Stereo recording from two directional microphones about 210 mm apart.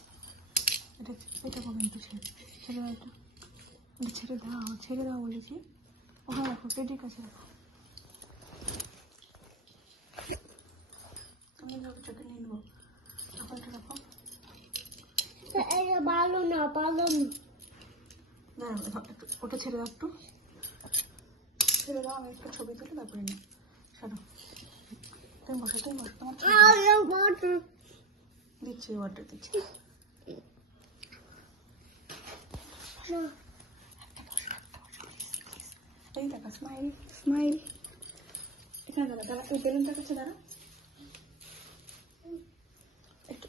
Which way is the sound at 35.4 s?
Centre (ahead or behind).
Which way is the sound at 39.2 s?
45° right (ahead or behind).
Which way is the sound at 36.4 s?
30° right (ahead or behind).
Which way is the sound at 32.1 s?
Centre (ahead or behind).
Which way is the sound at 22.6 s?
Centre (ahead or behind).